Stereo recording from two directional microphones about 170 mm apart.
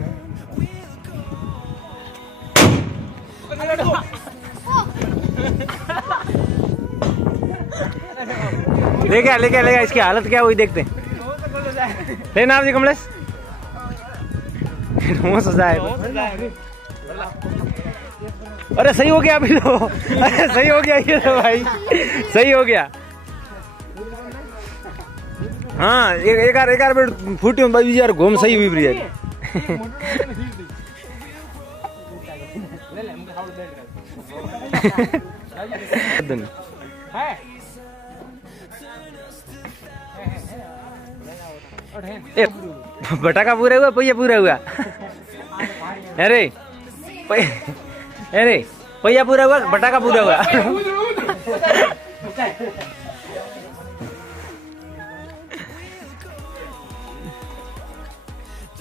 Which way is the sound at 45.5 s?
10° left (ahead or behind).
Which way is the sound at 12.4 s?
5° left (ahead or behind).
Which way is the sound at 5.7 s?
5° left (ahead or behind).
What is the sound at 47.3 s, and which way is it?
Speech, 10° left (ahead or behind).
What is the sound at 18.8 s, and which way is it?
Speech, 10° left (ahead or behind).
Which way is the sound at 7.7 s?
20° right (ahead or behind).